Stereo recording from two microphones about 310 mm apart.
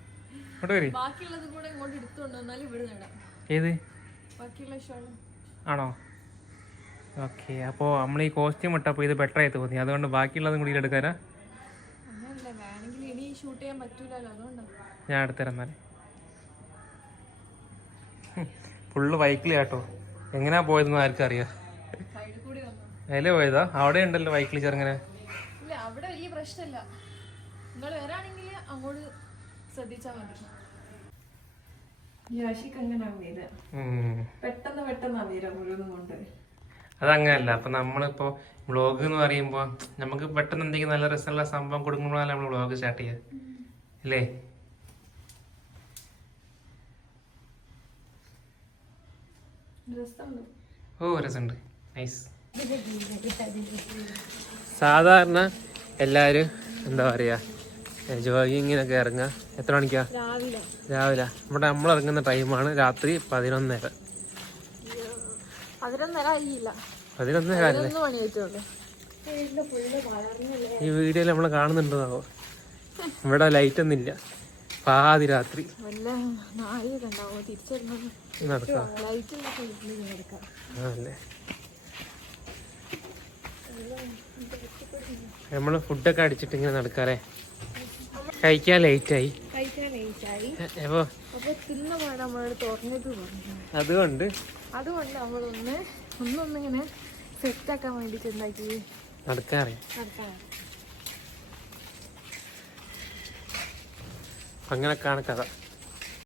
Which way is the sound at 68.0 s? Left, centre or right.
Centre.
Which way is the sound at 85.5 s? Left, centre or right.
Centre.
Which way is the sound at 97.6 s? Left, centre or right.
Centre.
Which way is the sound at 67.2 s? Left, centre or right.
Centre.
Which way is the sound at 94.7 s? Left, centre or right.
Centre.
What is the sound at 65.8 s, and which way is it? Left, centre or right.
Speech, centre.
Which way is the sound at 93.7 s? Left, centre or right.
Centre.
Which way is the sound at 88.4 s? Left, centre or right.
Centre.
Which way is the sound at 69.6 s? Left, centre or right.
Left.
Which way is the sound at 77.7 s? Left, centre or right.
Centre.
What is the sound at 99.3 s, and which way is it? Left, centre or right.
Speech, centre.